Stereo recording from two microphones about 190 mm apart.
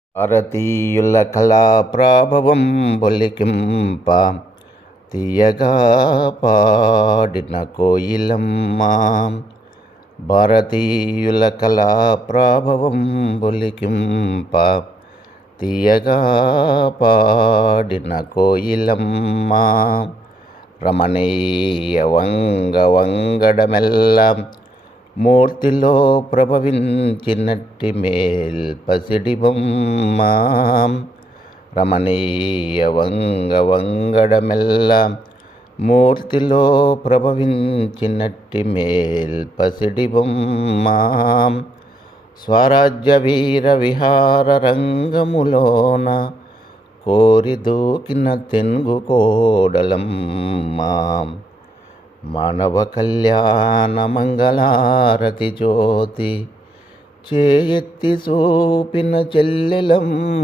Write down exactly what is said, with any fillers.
భారతీయుల కళా ప్రాభవం బొలికింప తీయగా పాడిన కోయిలమ్మ. భారతీయుల కళా ప్రాభవం బొలికింప తీయగా పాడిన కోయిలమ్మ. రమణీయ వంగ వంగడమెల్ల మూర్తిలో ప్రభవించినట్టి మేల్ పసిడి బొమ్మ. రమణీయ వంగ వంగడమెల్ల మూర్తిలో ప్రభవించినట్టి మేల్ పసిడి బొమ్మ. స్వరాజ్య వీర విహార రంగములోన కోరి దూకిన తెంగు కోడలమ్మ. మానవ కళ్యాణ మంగళారతి జ్యోతి చేయెత్తి చూపిన చెల్లెలమ్మ.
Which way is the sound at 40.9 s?
50° left (ahead or behind).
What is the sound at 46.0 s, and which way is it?
Speech, 50° left (ahead or behind).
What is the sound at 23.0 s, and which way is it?
Speech, 65° left (ahead or behind).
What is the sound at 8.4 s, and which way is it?
Speech, 60° left (ahead or behind).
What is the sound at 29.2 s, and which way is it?
Speech, 25° left (ahead or behind).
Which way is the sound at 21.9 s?
45° left (ahead or behind).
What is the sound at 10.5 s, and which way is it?
Mantra, 25° left (ahead or behind).